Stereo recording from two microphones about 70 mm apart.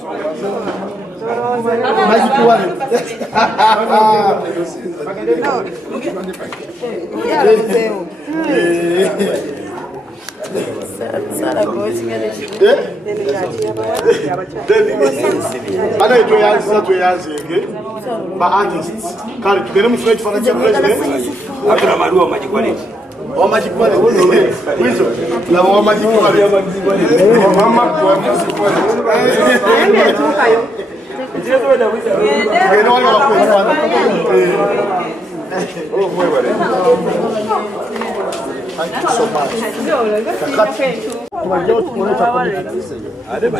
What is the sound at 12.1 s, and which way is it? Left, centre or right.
A man's voice, centre.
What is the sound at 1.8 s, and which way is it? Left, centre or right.
A man's voice, centre.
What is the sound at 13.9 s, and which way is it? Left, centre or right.
A man's voice, centre.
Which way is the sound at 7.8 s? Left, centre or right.
Left.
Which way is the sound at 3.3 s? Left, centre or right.
Centre.